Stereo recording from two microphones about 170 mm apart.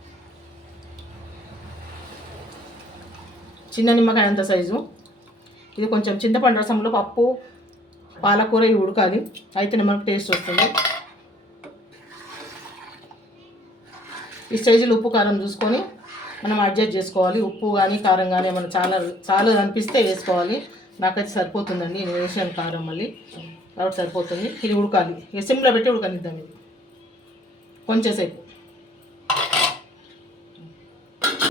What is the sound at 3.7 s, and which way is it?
Speech, 25° left (ahead or behind).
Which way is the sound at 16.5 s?
25° left (ahead or behind).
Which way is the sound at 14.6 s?
25° left (ahead or behind).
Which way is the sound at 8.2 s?
30° left (ahead or behind).